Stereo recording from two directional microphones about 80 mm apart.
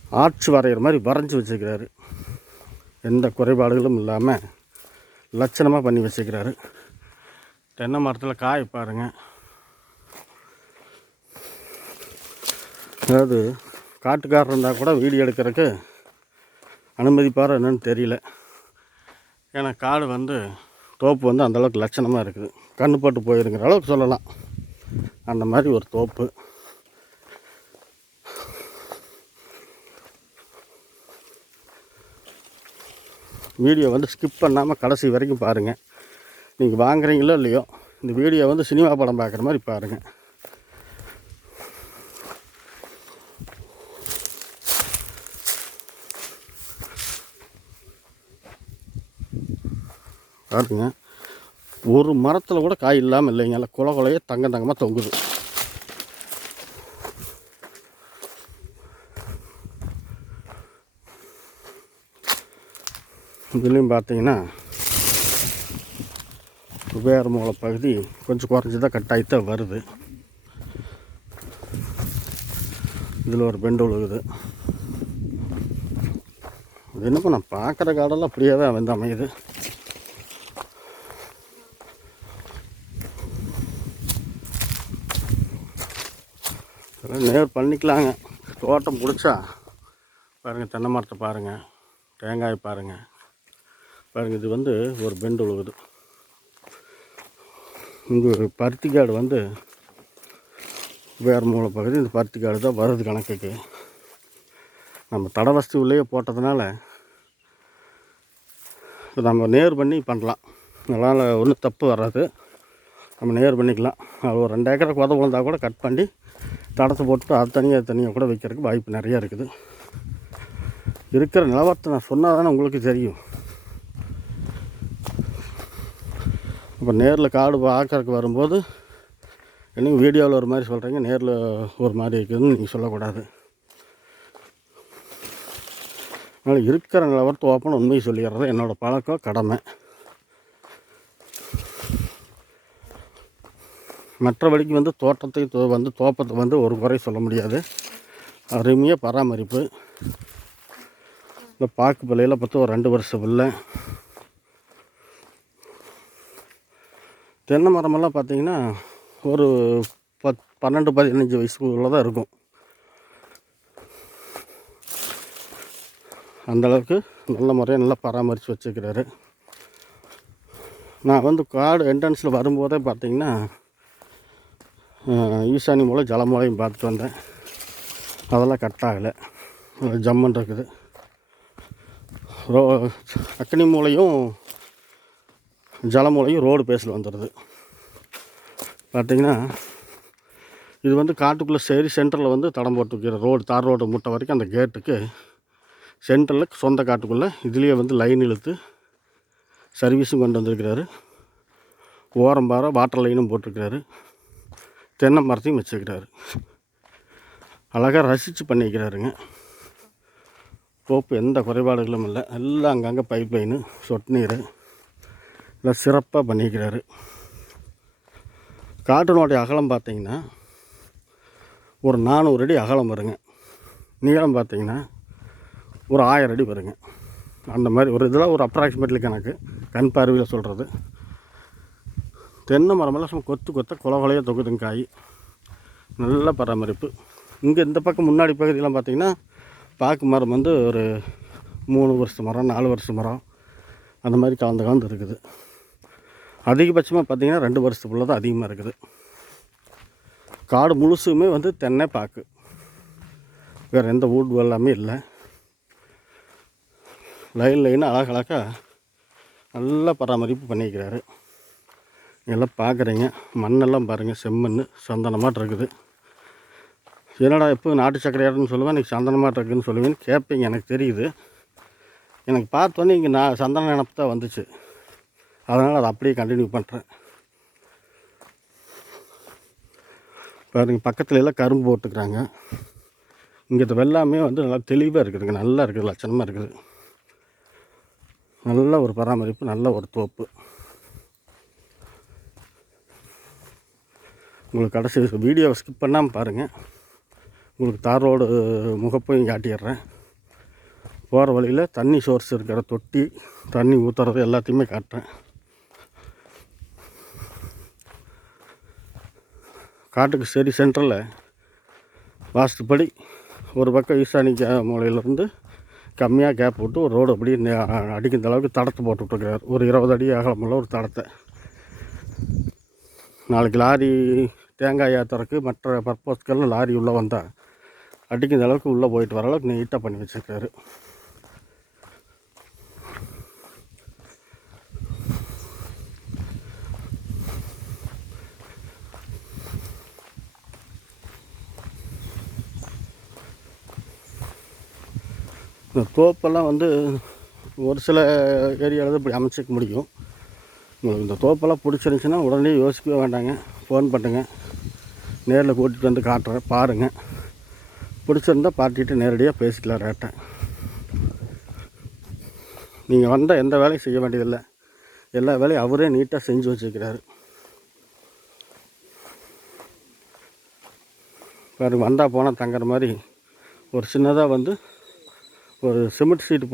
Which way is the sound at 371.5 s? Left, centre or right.
Right.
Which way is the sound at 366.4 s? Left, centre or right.
Right.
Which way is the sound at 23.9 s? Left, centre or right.
Right.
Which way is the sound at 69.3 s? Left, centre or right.
Centre.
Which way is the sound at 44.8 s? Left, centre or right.
Right.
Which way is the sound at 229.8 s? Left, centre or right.
Right.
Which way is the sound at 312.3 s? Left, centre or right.
Centre.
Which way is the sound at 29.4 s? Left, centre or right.
Right.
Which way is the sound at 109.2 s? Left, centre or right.
Centre.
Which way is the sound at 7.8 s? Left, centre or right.
Centre.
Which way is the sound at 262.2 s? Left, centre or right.
Right.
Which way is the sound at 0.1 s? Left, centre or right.
Right.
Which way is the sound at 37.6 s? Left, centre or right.
Right.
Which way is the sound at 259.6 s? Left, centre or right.
Centre.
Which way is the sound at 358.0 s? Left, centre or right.
Right.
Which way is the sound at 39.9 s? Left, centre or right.
Right.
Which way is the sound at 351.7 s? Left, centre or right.
Right.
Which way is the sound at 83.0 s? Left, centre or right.
Right.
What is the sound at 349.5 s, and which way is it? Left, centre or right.
Speech, right.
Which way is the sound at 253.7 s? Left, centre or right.
Right.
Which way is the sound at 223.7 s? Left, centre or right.
Right.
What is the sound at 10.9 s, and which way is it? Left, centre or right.
Sniff, right.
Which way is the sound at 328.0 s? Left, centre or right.
Centre.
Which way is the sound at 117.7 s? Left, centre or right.
Right.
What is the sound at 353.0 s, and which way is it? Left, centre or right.
Speech, right.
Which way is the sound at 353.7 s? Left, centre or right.
Right.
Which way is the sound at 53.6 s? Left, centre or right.
Right.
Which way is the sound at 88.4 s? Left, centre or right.
Centre.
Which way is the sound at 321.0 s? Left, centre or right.
Centre.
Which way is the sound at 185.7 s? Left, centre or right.
Right.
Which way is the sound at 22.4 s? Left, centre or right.
Right.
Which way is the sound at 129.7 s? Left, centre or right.
Right.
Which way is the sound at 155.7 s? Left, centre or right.
Right.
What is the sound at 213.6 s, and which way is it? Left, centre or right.
Speech, right.